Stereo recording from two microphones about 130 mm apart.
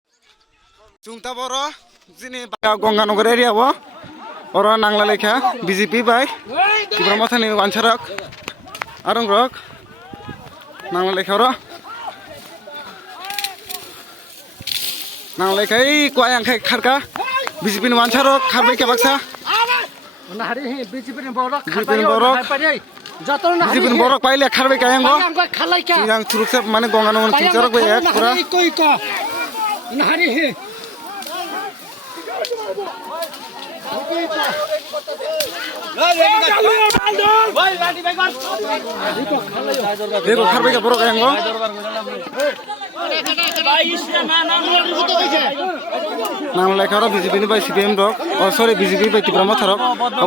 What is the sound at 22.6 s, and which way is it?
Speech, 35° right (ahead or behind).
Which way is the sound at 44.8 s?
70° right (ahead or behind).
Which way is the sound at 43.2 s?
50° right (ahead or behind).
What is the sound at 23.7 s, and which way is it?
Speech, 20° right (ahead or behind).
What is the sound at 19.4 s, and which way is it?
Duck, 45° right (ahead or behind).